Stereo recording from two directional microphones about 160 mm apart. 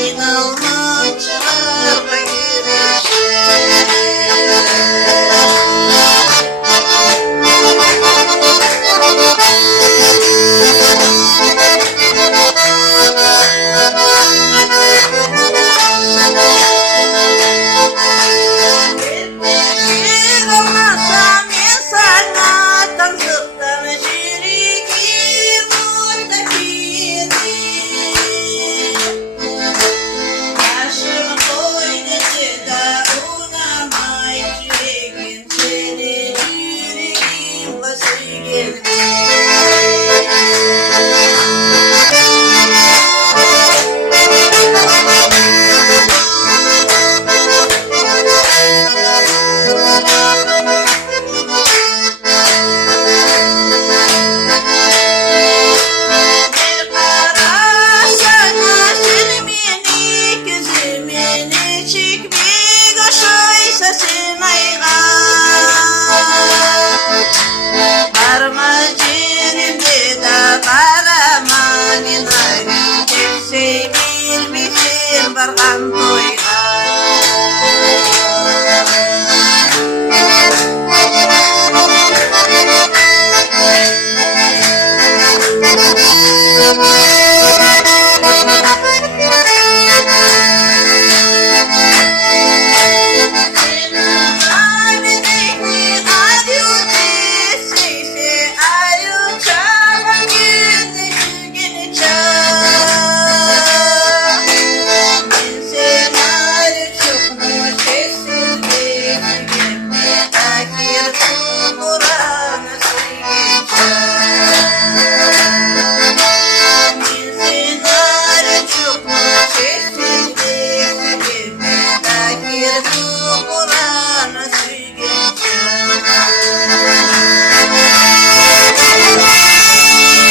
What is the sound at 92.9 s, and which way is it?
Music, 5° left (ahead or behind).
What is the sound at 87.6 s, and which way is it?
Music, 15° left (ahead or behind).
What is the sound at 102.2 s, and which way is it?
Music, centre (ahead or behind).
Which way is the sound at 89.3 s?
5° left (ahead or behind).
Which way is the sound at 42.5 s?
20° left (ahead or behind).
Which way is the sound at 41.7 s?
25° left (ahead or behind).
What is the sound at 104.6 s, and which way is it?
Music, centre (ahead or behind).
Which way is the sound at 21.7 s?
10° left (ahead or behind).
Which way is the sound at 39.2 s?
5° left (ahead or behind).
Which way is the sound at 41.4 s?
Centre (ahead or behind).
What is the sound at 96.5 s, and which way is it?
Music, 5° left (ahead or behind).